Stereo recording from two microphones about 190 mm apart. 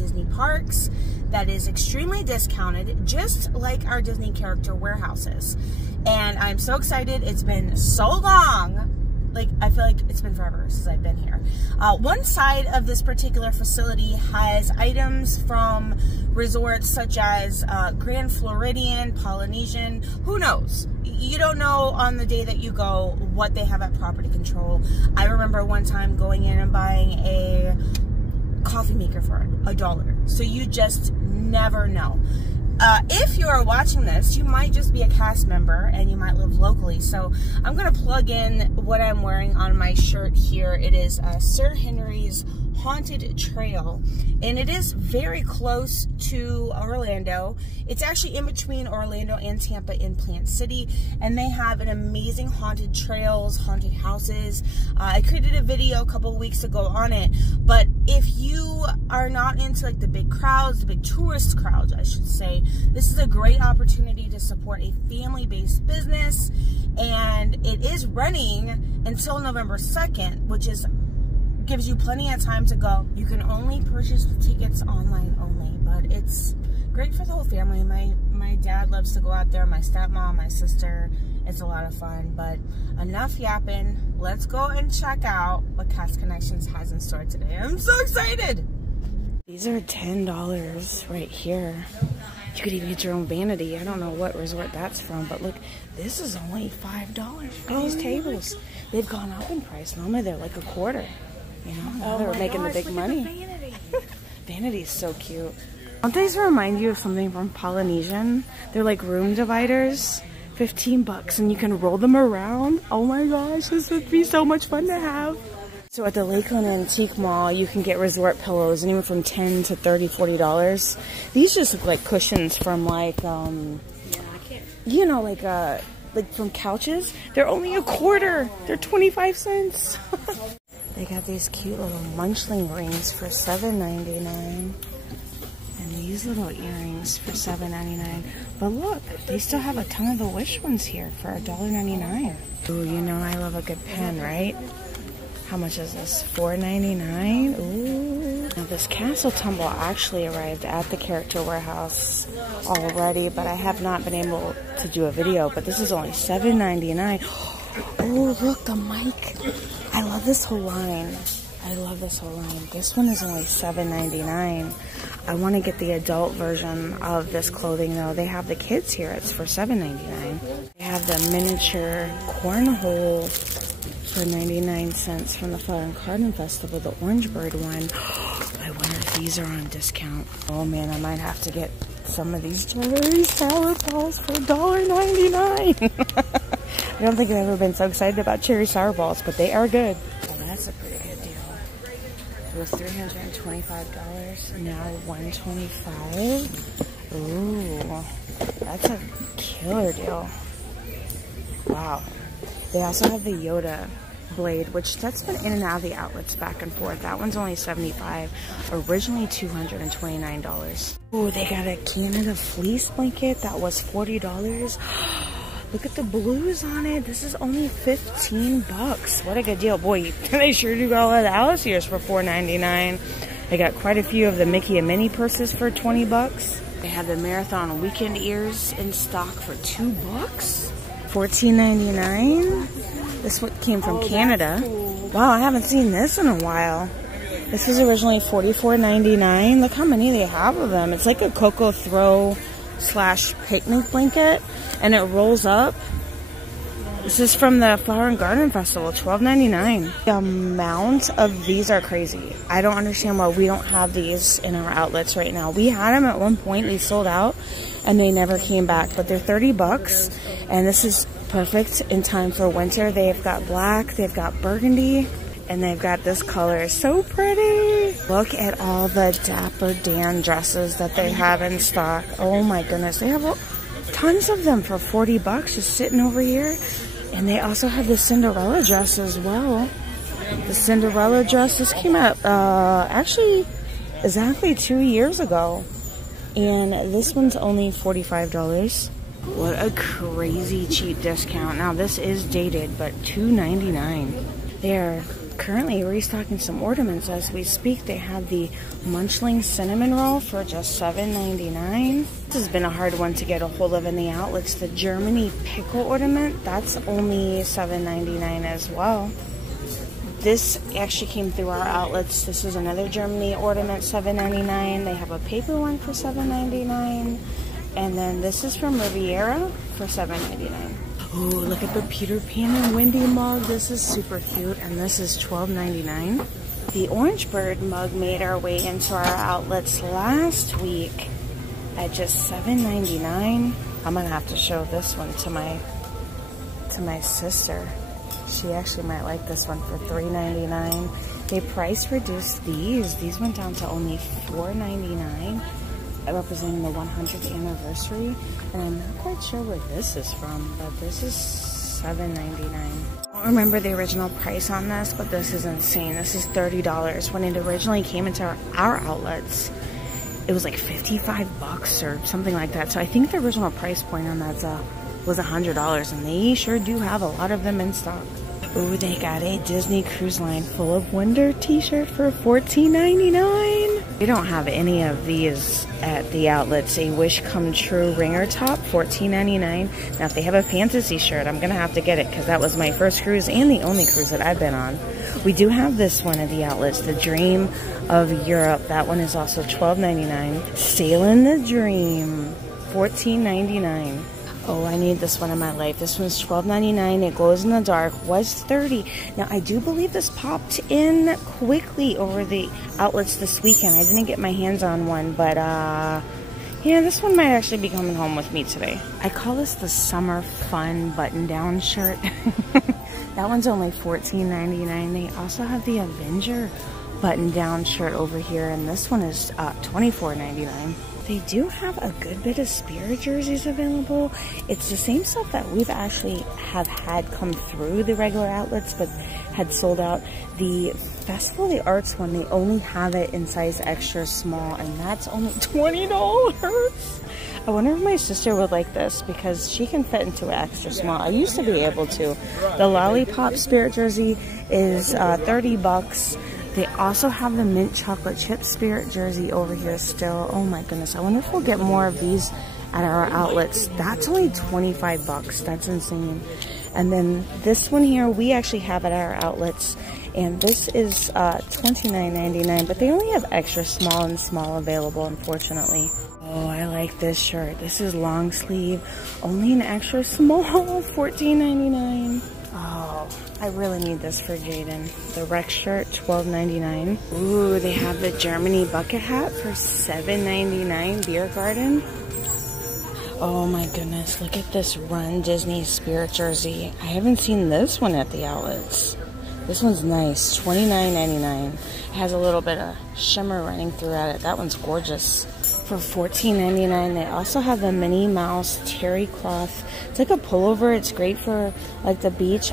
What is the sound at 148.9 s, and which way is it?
Speech, 5° right (ahead or behind).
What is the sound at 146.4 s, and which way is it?
Speech, centre (ahead or behind).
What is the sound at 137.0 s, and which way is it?
Speech, centre (ahead or behind).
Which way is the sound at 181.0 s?
5° right (ahead or behind).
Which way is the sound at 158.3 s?
20° right (ahead or behind).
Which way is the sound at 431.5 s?
10° right (ahead or behind).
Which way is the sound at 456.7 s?
15° right (ahead or behind).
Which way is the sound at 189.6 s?
5° left (ahead or behind).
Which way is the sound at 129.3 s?
20° right (ahead or behind).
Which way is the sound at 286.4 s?
25° right (ahead or behind).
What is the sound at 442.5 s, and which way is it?
Speech, 5° right (ahead or behind).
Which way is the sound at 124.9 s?
20° right (ahead or behind).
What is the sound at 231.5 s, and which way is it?
Speech, 25° right (ahead or behind).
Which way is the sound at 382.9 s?
10° right (ahead or behind).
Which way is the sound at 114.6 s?
15° right (ahead or behind).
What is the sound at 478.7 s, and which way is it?
Speech, 5° right (ahead or behind).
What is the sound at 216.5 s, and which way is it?
Speech, 5° right (ahead or behind).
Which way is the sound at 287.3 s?
30° right (ahead or behind).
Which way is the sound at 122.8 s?
25° right (ahead or behind).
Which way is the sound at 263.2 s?
10° right (ahead or behind).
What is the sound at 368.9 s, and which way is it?
Speech, 10° right (ahead or behind).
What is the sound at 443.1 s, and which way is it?
A woman's voice, 20° right (ahead or behind).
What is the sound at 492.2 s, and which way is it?
Speech, centre (ahead or behind).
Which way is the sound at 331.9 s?
10° right (ahead or behind).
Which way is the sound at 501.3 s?
15° left (ahead or behind).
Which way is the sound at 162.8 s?
20° right (ahead or behind).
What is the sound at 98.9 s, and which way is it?
A woman's voice, 5° right (ahead or behind).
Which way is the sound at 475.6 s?
10° right (ahead or behind).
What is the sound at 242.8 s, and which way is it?
Speech, 15° right (ahead or behind).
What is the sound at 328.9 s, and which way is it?
Speech, 5° left (ahead or behind).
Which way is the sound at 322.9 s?
20° right (ahead or behind).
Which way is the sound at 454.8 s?
10° right (ahead or behind).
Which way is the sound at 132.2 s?
20° right (ahead or behind).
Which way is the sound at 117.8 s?
10° right (ahead or behind).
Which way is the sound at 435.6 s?
5° right (ahead or behind).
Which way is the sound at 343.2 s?
Centre (ahead or behind).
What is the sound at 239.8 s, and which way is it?
Speech, 25° right (ahead or behind).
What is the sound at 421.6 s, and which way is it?
Speech, 15° right (ahead or behind).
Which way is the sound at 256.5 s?
25° right (ahead or behind).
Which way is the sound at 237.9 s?
25° right (ahead or behind).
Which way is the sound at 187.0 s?
15° right (ahead or behind).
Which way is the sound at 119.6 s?
30° right (ahead or behind).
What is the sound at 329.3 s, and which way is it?
Speech, 10° right (ahead or behind).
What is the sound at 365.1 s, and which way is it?
Speech, 10° right (ahead or behind).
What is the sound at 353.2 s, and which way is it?
A woman's voice, 5° left (ahead or behind).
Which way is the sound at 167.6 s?
15° right (ahead or behind).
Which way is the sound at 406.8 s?
5° right (ahead or behind).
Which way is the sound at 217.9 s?
15° right (ahead or behind).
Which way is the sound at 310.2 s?
Centre (ahead or behind).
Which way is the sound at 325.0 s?
20° right (ahead or behind).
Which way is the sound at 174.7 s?
10° right (ahead or behind).